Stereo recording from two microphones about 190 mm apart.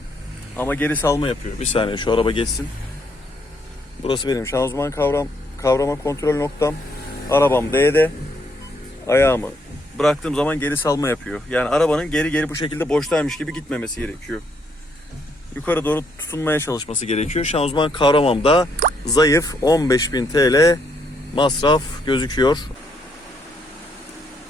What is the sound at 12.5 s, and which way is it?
Speech, 20° left (ahead or behind).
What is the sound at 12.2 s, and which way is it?
Speech, 5° left (ahead or behind).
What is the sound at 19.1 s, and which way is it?
Speech, 20° left (ahead or behind).